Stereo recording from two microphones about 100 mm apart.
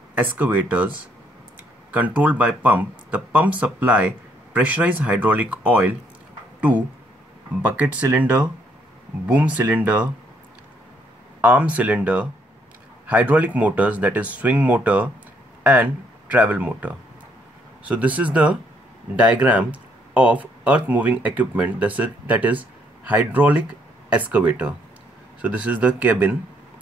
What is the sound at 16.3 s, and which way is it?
Speech, 15° right (ahead or behind).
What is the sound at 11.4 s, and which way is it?
Speech, 15° right (ahead or behind).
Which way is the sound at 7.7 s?
15° right (ahead or behind).